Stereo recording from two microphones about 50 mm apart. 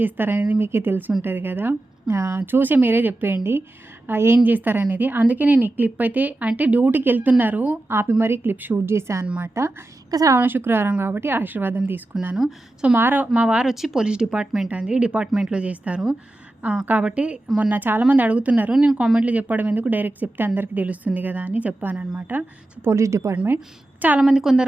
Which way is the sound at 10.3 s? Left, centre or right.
Right.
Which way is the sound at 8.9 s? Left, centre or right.
Right.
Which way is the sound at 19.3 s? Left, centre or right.
Right.